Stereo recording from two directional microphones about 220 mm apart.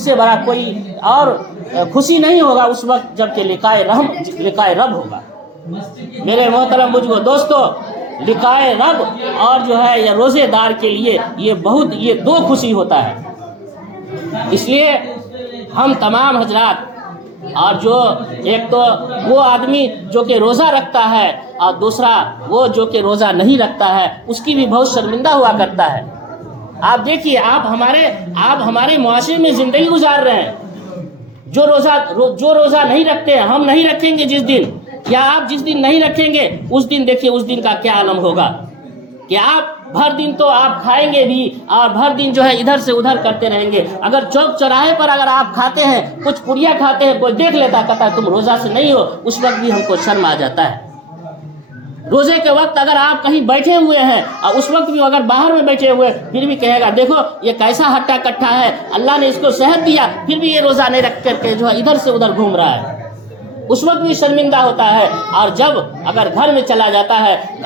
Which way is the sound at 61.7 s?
20° right (ahead or behind).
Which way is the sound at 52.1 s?
25° right (ahead or behind).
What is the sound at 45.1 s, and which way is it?
A woman's voice, 15° right (ahead or behind).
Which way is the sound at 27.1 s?
30° right (ahead or behind).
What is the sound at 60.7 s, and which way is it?
A woman's voice, 5° right (ahead or behind).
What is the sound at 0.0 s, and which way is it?
A man's voice, 15° right (ahead or behind).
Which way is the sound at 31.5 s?
30° right (ahead or behind).